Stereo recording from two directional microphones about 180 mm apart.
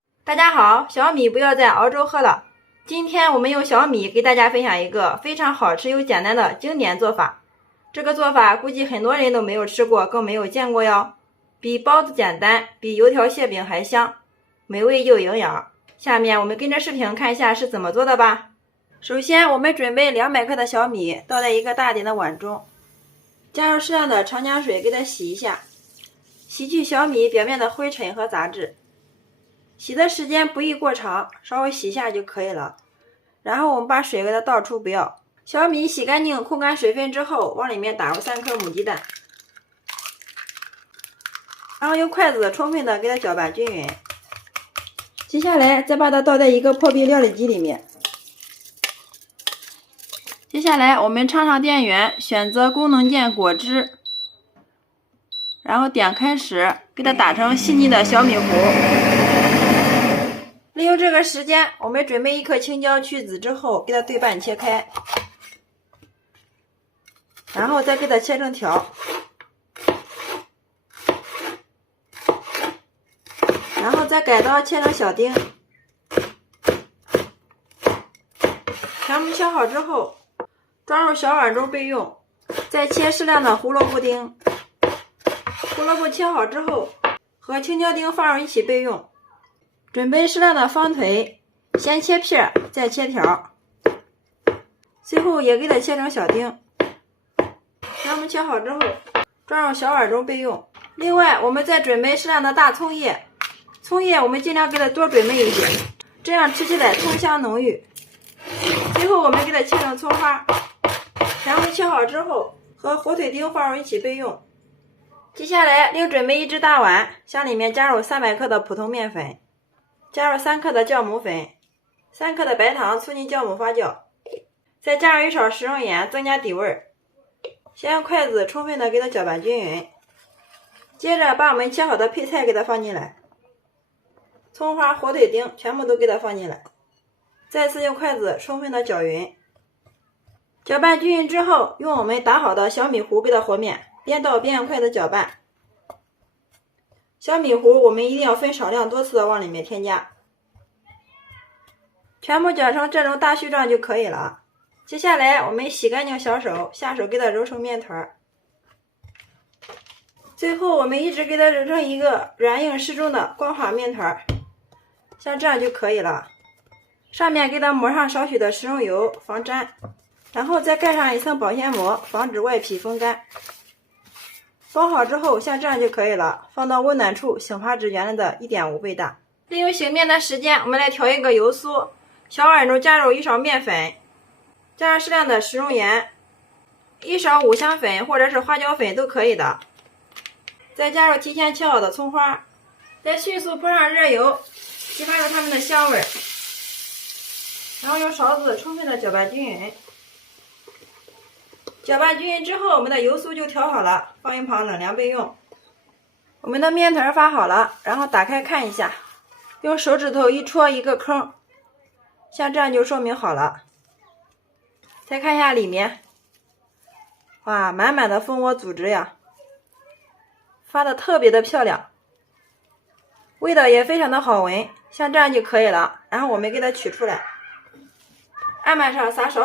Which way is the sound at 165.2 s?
15° right (ahead or behind).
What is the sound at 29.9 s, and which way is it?
Speech, 10° right (ahead or behind).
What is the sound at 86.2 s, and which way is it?
Speech, 10° right (ahead or behind).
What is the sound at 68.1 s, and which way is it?
A woman's voice, 20° right (ahead or behind).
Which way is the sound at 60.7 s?
20° right (ahead or behind).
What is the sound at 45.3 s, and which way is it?
Speech, 20° left (ahead or behind).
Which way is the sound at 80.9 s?
10° right (ahead or behind).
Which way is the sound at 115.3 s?
20° right (ahead or behind).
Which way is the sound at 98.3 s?
15° right (ahead or behind).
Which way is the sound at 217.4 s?
10° right (ahead or behind).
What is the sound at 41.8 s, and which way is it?
Speech, 10° right (ahead or behind).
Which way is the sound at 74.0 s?
20° right (ahead or behind).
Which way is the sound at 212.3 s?
10° right (ahead or behind).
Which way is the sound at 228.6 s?
Centre (ahead or behind).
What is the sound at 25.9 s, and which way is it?
Speech, 10° right (ahead or behind).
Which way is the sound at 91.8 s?
20° right (ahead or behind).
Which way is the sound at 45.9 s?
20° left (ahead or behind).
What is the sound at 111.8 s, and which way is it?
A woman's voice, 15° right (ahead or behind).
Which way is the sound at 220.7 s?
10° right (ahead or behind).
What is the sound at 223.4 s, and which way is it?
A woman's voice, 10° right (ahead or behind).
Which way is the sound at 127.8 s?
15° right (ahead or behind).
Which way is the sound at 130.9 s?
15° right (ahead or behind).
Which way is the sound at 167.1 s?
10° right (ahead or behind).